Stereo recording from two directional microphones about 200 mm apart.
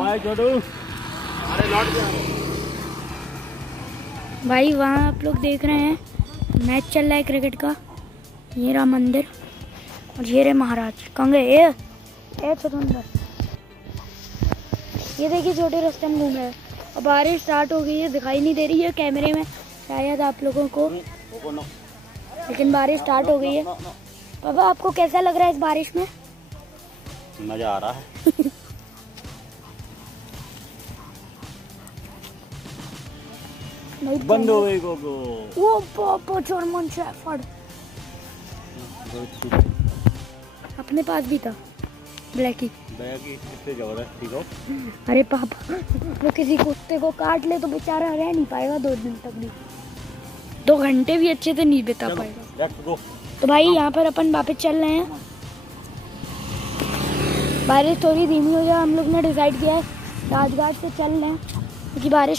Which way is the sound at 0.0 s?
10° left (ahead or behind).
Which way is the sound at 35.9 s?
20° right (ahead or behind).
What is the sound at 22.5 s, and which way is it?
Speech, 15° right (ahead or behind).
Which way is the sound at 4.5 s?
Centre (ahead or behind).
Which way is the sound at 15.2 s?
15° right (ahead or behind).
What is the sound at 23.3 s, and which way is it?
Speech, centre (ahead or behind).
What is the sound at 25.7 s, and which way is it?
Speech, 15° right (ahead or behind).